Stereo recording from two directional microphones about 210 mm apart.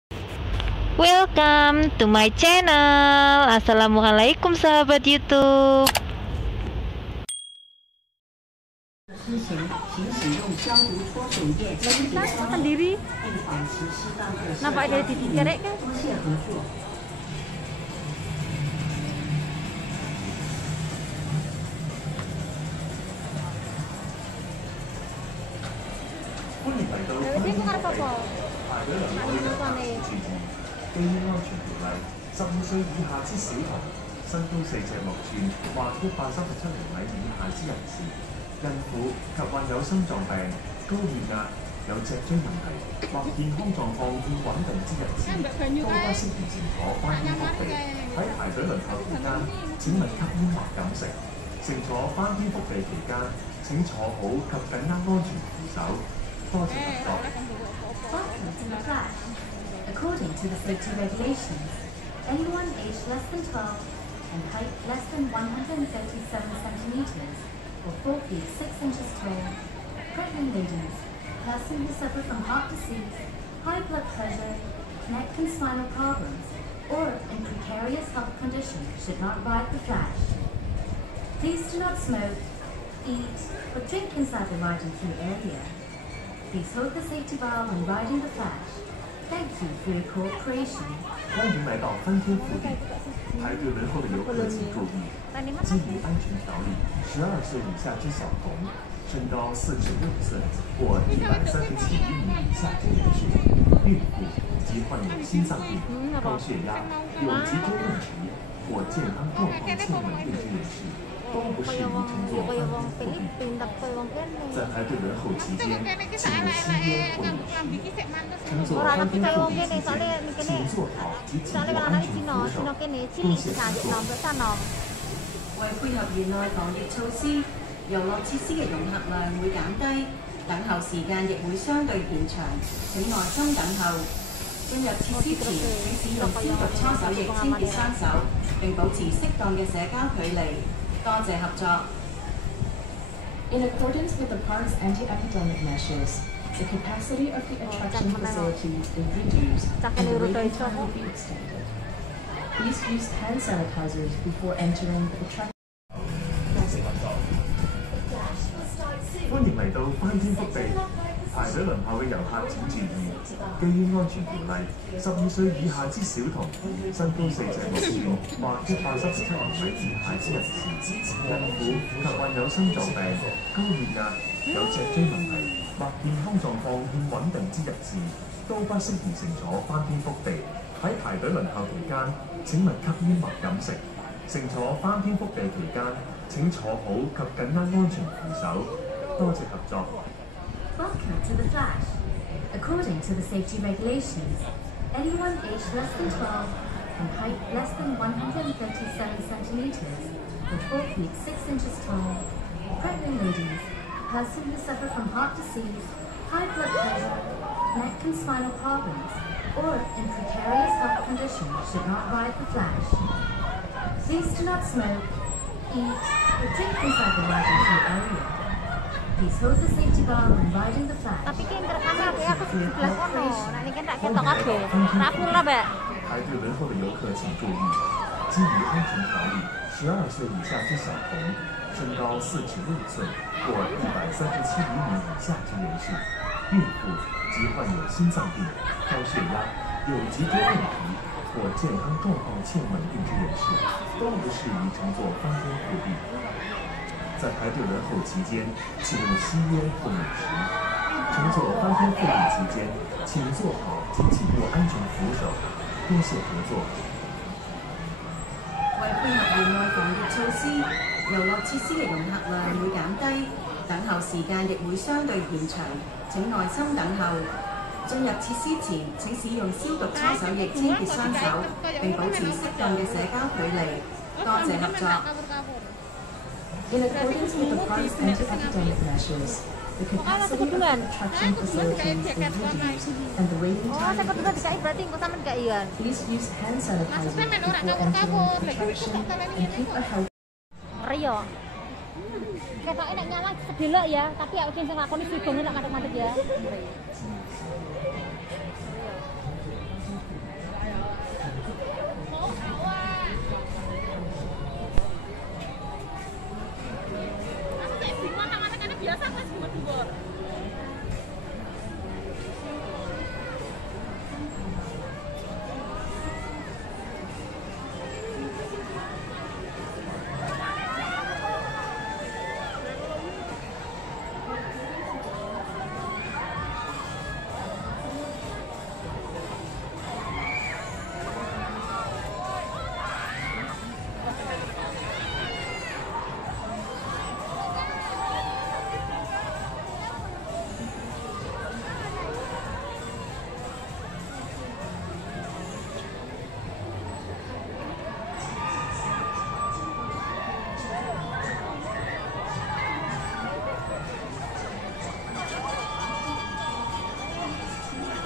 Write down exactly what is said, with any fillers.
Welcome to my channel. Assalamualaikum sahabat YouTube. Kita makan diri. Nampak dari titik kerek kan? Dia bukan apa-apa. Ada apa nih? 基於安全條例，十二歲以下之小童，身高四尺六寸或一百三十七厘米以下之人士，孕婦及患有心臟病、高血壓、有脊椎問題或健康狀況唔穩定之人士，都不適宜前可翻天覆地。喺排隊輪候期間，請勿吸煙或飲食。乘坐翻天覆地期間，請坐好及緊握安全扶手。多謝合作。According to the safety regulations, anyone aged less than twelve and height less than one hundred thirty-seven centimeters or four feet six inches tall, pregnant ladies, persons who suffer from heart disease, high blood pressure, neck and spinal problems, or in precarious health conditions should not ride the Flash. Please do not smoke, eat, or drink inside the riding queue area. Please hold the safety bar when riding the Flash. Thank you for your cooperation. 欢迎来到翻天覆地，排队轮候的游客请注意，基于安全条例，十二岁以下之小童，身高四尺六寸或一百三十七厘米以下之人士，孕妇及患有心脏病、高血压、有脊椎问题或健康状况欠稳定之人士，都不适宜乘坐翻天覆地。在排队轮候期间，请勿吸烟或饮食。乘坐翻天覆地期间，请坐好及系好安全扶手。多謝合作。為配合園內防疫措施，遊樂設施嘅容客量會減低，等候時間亦會相對延長，請耐心等候。進入設施前，請使用消毒搓手液清潔雙手，並保持適當嘅社交距離。多謝合作。In accordance with the park's anti-epidemic measures, the capacity of the attraction facilities is reduced and the waiting time will be extended. Please use hand sanitizers before entering the attraction. 歡迎嚟到翻天覆地，排隊輪候嘅遊客請注意，基於安全條例，十二歲以下之小童，身高四尺六寸或一百三十七厘米以下之人士，孕婦及患有心臟病、高血壓、有脊椎問題或健康狀況欠穩定之人士，都不適宜乘坐翻天覆地。喺排隊輪候期間，請勿吸煙或飲食。乘坐翻天覆地期間，請坐好及緊握安全扶手。多謝合作。 Welcome to the Flash. According to the safety regulations, anyone aged less than twelve and height less than one hundred thirty-seven centimeters or four feet six inches tall, pregnant ladies, persons who suffer from heart disease, high blood pressure, neck and spinal problems, or in precarious health conditions should not ride the Flash. Please do not smoke, eat, or drink inside the riding pool area. Please hold the safety bar when riding the Flash. Tapi kan terkenal ya aku sebelah kono. Nah ini kan tak ketok kabeh. Rapur lah, Mbak. 排队轮候的游客请注意，基于安全条例，十二岁以下之小童，身高四尺六寸或一百三十七厘米以下之人士，孕妇及患有心脏病、高血压、有脊椎问题或健康状况欠稳定之人士，都不适宜乘坐翻天覆地。在排队轮候期间，请勿吸烟或饮食。乘坐翻天覆地期间，请做好及紧握安全扶手。 多谢合作。為配合園內防疫措施，遊樂設施嘅容客量會減低，等候時間亦會相對延長。請耐心等候。進入設施前，請使用消毒搓手液清潔雙手，並保持適當嘅社交距離。多謝合作。In accordance with the park's anti-epidemic measures, the capacity of the attraction facilities is reduced and the waiting time is Please use hand sanitizer before entering the attraction and keep a healthy. Rio. Ketoknya nak nyala sedelok ya, tapi aku sing ngakoni sidonge nak madhep-madhep ya. Biasa kan cuma dua.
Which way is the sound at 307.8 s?
55° right (ahead or behind).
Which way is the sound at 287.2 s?
40° left (ahead or behind).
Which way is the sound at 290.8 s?
5° right (ahead or behind).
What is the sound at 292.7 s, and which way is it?
A woman's voice, 20° right (ahead or behind).